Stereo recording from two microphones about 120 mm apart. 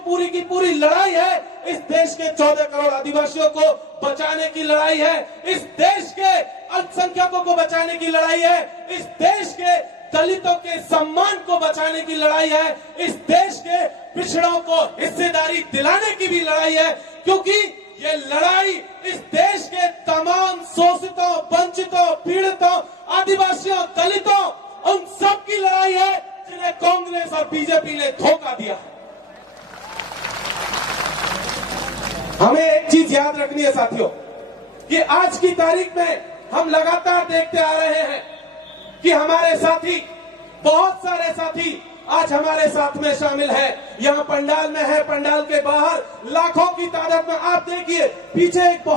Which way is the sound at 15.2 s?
30° left (ahead or behind).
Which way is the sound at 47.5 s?
30° left (ahead or behind).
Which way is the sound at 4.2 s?
30° left (ahead or behind).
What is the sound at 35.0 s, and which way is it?
A man's voice, 35° left (ahead or behind).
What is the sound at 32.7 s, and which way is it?
Speech, 30° left (ahead or behind).